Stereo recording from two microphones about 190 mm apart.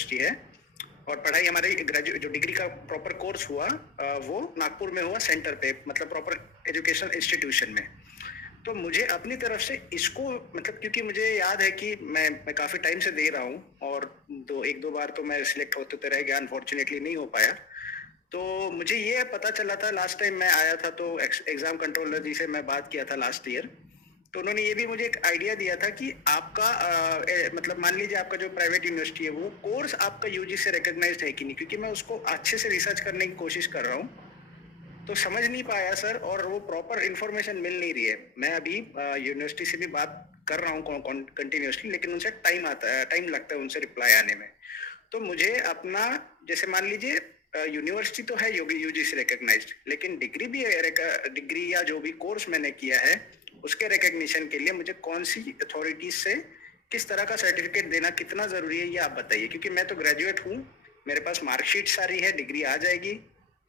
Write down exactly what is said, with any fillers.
University है और पढ़ाई हमारे ग्रेजुएट जो डिग्री का प्रॉपर कोर्स हुआ वो नागपुर में हुआ सेंटर पे, मतलब प्रॉपर एजुकेशनल इंस्टीट्यूशन में। तो मुझे अपनी तरफ से इसको मतलब क्योंकि मुझे याद है कि मैं मैं काफ़ी टाइम से दे रहा हूँ और दो एक दो बार तो मैं सिलेक्ट होते तो रह गया, अनफॉर्चुनेटली नहीं हो पाया। तो मुझे ये पता चला था लास्ट टाइम मैं आया था तो एग्जाम कंट्रोलर जी से मैं बात किया था लास्ट ईयर, तो उन्होंने ये भी मुझे एक आइडिया दिया था कि आपका आ, ए, मतलब मान लीजिए आपका जो प्राइवेट यूनिवर्सिटी है वो कोर्स आपका यूजी से रिकॉग्नाइज्ड है कि नहीं, क्योंकि मैं उसको अच्छे से रिसर्च करने की कोशिश कर रहा हूँ तो समझ नहीं पाया सर, और वो प्रॉपर इन्फॉर्मेशन मिल नहीं रही है। मैं अभी यूनिवर्सिटी से भी बात कर रहा हूँ कंटिन्यूसली, लेकिन उनसे टाइम आता है टाइम लगता है उनसे रिप्लाई आने में। तो मुझे अपना जैसे मान लीजिए यूनिवर्सिटी तो है यूजी से रिकॉग्नाइज्ड, लेकिन डिग्री भी डिग्री या जो भी कोर्स मैंने किया है उसके रिकॉग्निशन के लिए मुझे कौन सी अथॉरिटीज से किस तरह का सर्टिफिकेट देना कितना जरूरी है ये आप बताइए, क्योंकि मैं तो ग्रेजुएट हूँ, मेरे पास मार्कशीट सारी है, डिग्री आ जाएगी,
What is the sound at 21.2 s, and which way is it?
A man's voice, 50° left (ahead or behind).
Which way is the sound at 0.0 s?
50° left (ahead or behind).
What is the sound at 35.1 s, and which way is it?
A man's voice, 50° left (ahead or behind).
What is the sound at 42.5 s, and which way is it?
A man's voice, 50° left (ahead or behind).